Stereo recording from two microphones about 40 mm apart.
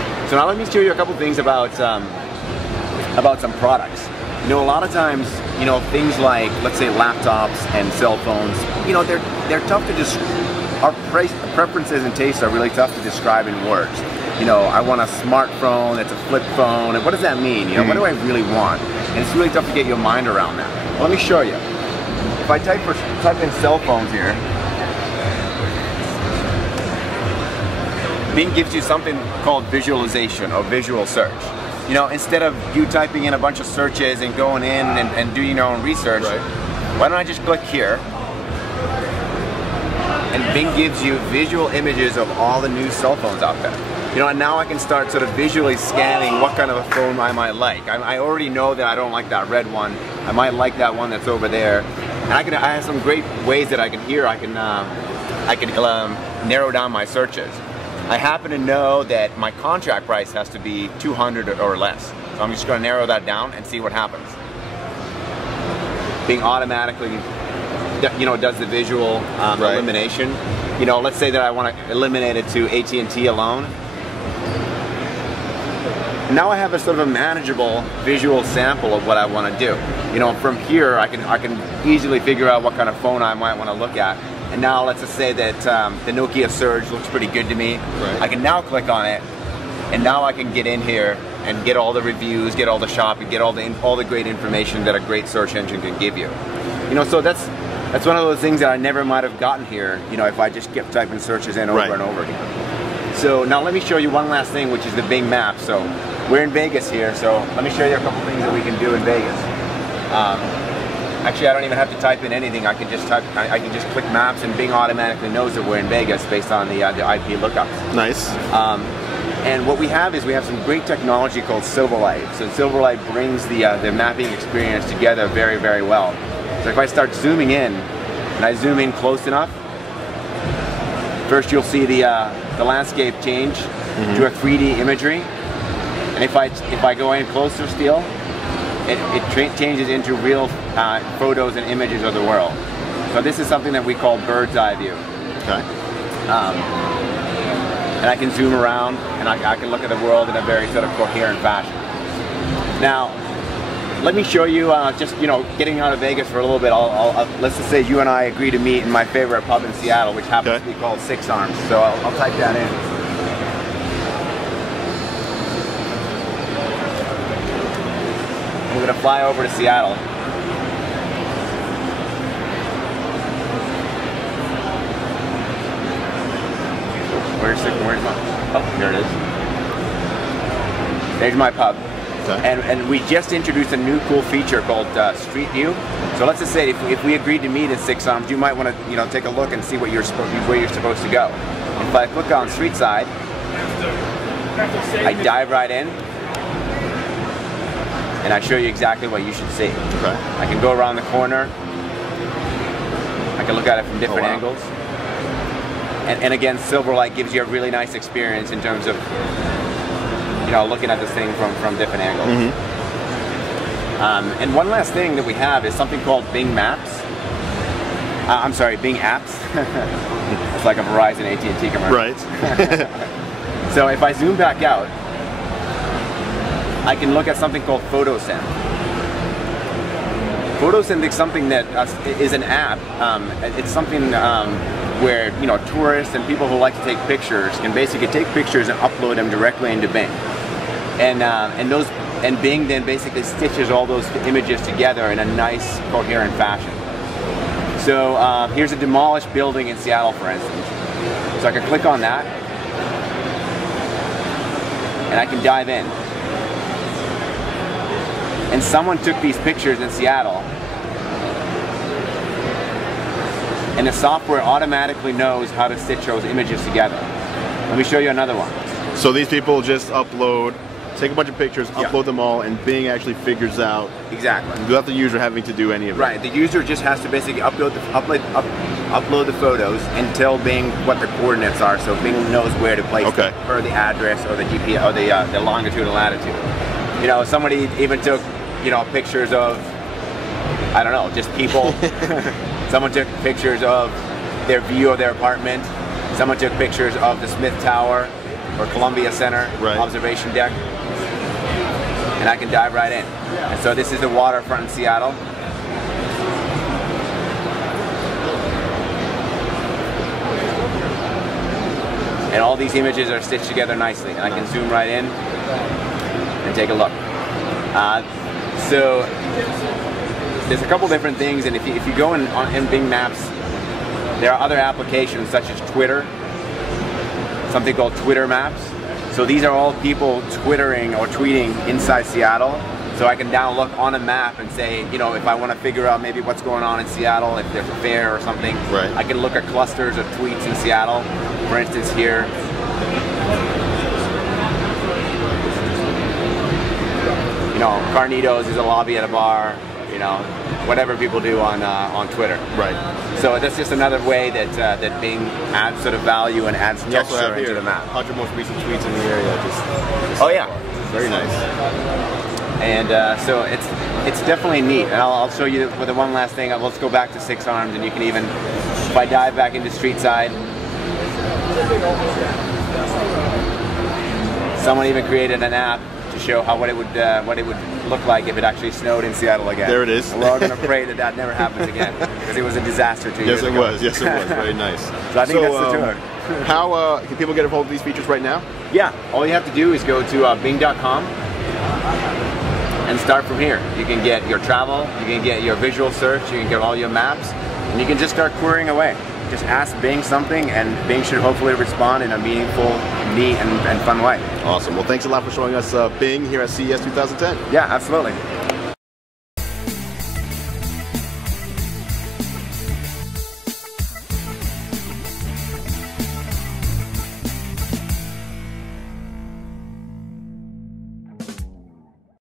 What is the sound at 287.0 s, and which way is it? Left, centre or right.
Speech, right.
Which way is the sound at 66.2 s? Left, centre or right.
Right.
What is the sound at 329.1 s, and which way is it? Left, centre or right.
Speech, right.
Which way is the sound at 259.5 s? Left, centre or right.
Right.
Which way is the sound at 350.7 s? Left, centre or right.
Right.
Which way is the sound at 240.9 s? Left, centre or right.
Right.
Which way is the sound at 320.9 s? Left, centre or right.
Right.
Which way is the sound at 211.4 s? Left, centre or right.
Right.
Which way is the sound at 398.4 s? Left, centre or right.
Right.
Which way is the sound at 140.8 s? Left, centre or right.
Right.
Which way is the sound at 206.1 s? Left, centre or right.
Right.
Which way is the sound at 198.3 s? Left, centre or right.
Right.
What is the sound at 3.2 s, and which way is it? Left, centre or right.
Speech, right.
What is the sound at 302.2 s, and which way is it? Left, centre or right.
Speech, right.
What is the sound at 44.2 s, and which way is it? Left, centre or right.
Speech, right.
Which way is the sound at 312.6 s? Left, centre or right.
Right.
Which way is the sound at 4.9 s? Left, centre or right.
Centre.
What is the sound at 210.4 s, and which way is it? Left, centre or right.
Speech, right.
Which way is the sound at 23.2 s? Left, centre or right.
Right.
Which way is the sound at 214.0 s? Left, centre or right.
Right.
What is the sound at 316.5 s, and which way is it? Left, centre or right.
Speech, right.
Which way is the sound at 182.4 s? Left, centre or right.
Right.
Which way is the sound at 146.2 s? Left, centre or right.
Centre.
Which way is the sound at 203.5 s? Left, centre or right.
Right.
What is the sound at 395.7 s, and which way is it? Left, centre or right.
Speech, centre.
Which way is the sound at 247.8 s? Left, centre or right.
Right.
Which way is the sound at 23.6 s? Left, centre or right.
Centre.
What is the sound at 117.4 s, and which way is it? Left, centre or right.
Speech, right.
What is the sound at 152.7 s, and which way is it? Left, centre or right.
Speech, right.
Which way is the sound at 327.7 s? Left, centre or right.
Right.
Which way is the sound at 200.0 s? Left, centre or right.
Centre.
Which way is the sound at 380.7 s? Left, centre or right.
Right.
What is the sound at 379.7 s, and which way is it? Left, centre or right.
Speech, centre.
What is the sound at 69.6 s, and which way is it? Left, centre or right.
Speech, centre.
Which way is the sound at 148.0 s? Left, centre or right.
Right.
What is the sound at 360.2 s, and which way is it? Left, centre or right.
Speech, right.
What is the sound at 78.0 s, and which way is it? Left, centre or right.
Speech, centre.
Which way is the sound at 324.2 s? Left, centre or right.
Right.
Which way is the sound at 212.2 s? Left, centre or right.
Centre.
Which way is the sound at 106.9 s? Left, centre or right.
Right.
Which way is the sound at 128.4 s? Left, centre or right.
Right.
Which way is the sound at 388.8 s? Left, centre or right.
Centre.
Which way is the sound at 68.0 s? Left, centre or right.
Right.